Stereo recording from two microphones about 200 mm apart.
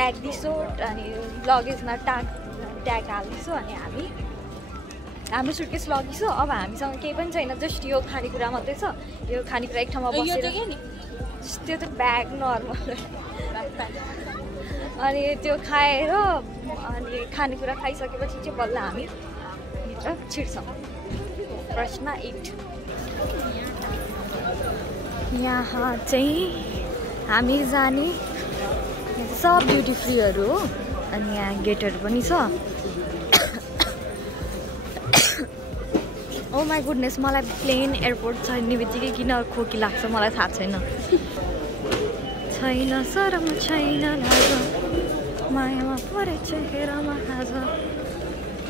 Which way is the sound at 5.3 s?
5° right (ahead or behind).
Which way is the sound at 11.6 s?
5° right (ahead or behind).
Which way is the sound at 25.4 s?
15° left (ahead or behind).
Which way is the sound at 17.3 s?
5° right (ahead or behind).